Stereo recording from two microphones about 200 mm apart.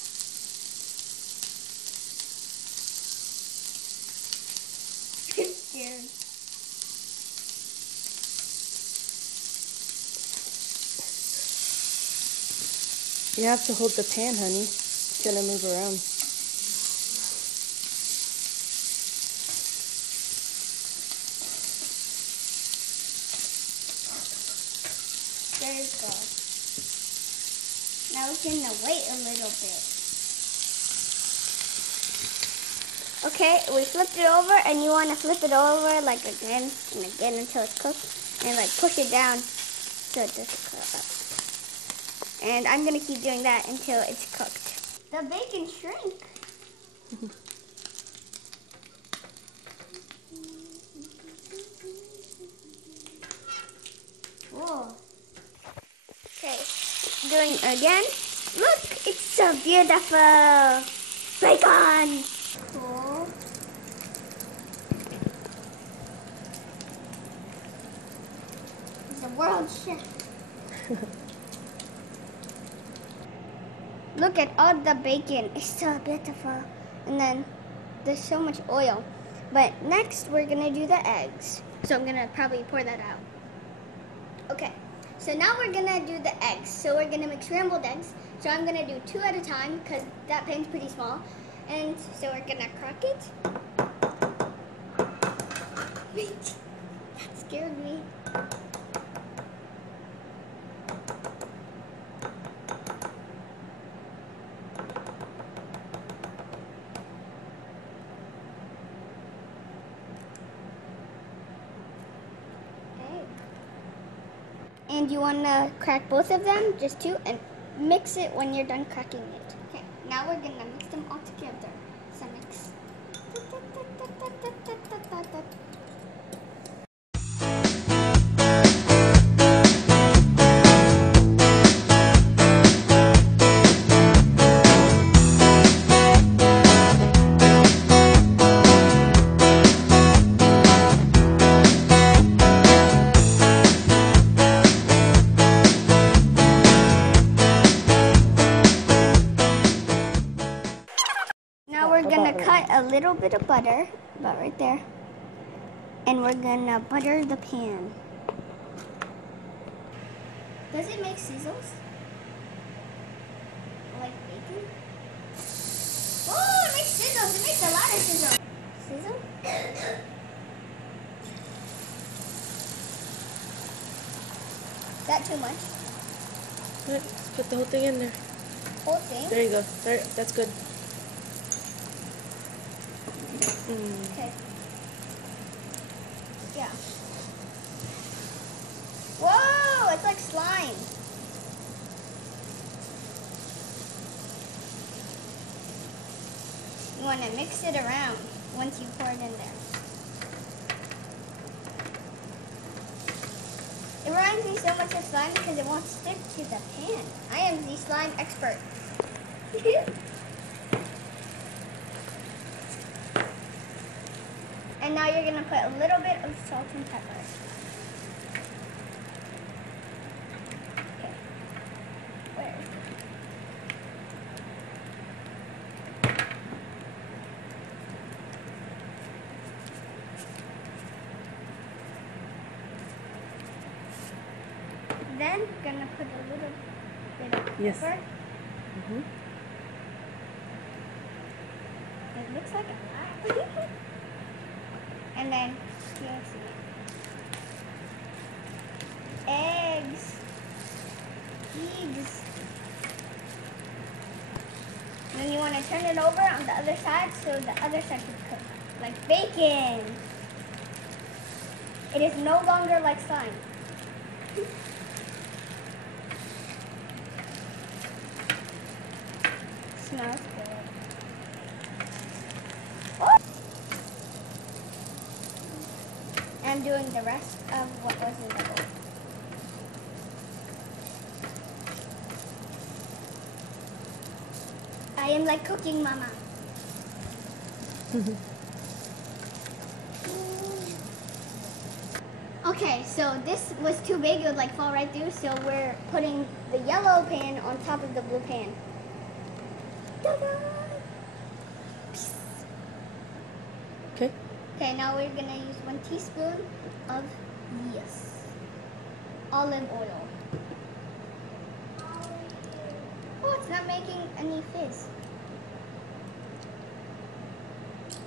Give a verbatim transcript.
I'm scared. You have to hold the pan, honey. It's gonna move around. There you go. Now we're gonna wait a little bit. Okay, we flipped it over, and you want to flip it over like again and again until it's cooked, and like push it down so it doesn't cook up. And I'm gonna keep doing that until it's cooked. The bacon shrink. Whoa. Okay, doing it again. Look, it's so beautiful. Bacon. Cool. It's a world chef. Look at all the bacon. It's so beautiful. And then there's so much oil. But next we're gonna do the eggs. So I'm gonna probably pour that out. Okay. So now we're gonna do the eggs. So we're gonna make scrambled eggs. So I'm gonna do two at a time because that pan's pretty small. And so we're gonna crack it. Wait, that scared me. And you want to crack both of them, just two, and mix it when you're done cracking it. Okay, now we're going to mix them all together. So mix. We're gonna cut a little bit of butter, about right there, and we're gonna butter the pan. Does it make sizzles? Like bacon? Oh, it makes sizzles. It makes a lot of sizzles. Sizzle? Is that too much? Good. Put the whole thing in there. Whole thing? There you go. There, that's good. Mm. Okay. Yeah. Whoa! It's like slime. You want to mix it around once you pour it in there. It reminds me so much of slime because it won't stick to the pan. I am the slime expert. And now you're going to put a little bit of salt and pepper. Okay. Where is it? Then gonna put a little bit of pepper. Yes. Mm-hmm. It looks like a lot. And then you'll see it. Eggs. Eggs. And then you want to turn it over on the other side so the other side can cook. Like bacon. It is no longer like slime. Smells good. Oh! I'm doing the rest of what was in the bowl. I am like cooking mama. Okay, so this was too big, it would like fall right through, so we're putting the yellow pan on top of the blue pan. Okay. Okay, now we're gonna use one teaspoon of yes, olive oil. Oh, it's not making any fizz.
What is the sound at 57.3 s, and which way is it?
Speech, 55° right (ahead or behind).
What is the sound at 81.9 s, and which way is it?
A woman's voice, 70° right (ahead or behind).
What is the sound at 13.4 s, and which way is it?
Speech, 35° right (ahead or behind).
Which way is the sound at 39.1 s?
40° right (ahead or behind).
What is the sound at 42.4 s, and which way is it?
Speech, 40° right (ahead or behind).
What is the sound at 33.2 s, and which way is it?
Speech, 40° right (ahead or behind).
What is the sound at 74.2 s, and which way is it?
A woman's voice, 40° right (ahead or behind).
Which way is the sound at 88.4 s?
25° right (ahead or behind).